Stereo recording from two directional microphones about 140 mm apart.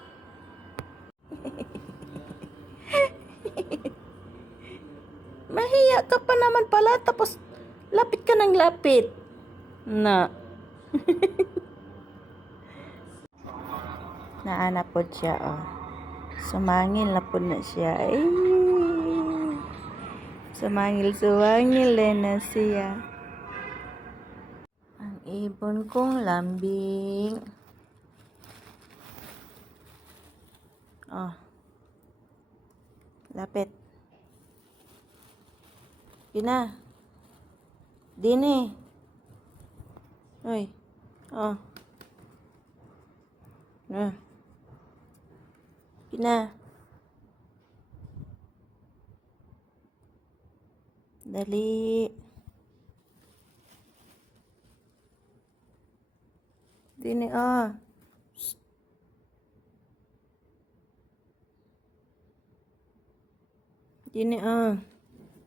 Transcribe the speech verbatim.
Mahiya ka pa naman pala, tapos lapit ka ng lapit. Na. Naana po siya, oh. Sumangil na po na siya. Ay. Sumangil, sumangil na siya. Ang ibon kong lambing. Oh. Lapit. Gina. Dini. Uy. Oh. Ah. Gina. Dali. Dini, oh. Shh. Dini, oh.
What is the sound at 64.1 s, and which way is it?
Mantra, 10° left (ahead or behind).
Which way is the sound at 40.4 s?
Centre (ahead or behind).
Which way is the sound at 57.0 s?
15° left (ahead or behind).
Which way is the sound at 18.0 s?
40° right (ahead or behind).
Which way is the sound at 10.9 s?
10° left (ahead or behind).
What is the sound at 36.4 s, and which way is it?
A woman's voice, 10° right (ahead or behind).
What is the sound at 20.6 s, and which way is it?
A woman's voice, 10° left (ahead or behind).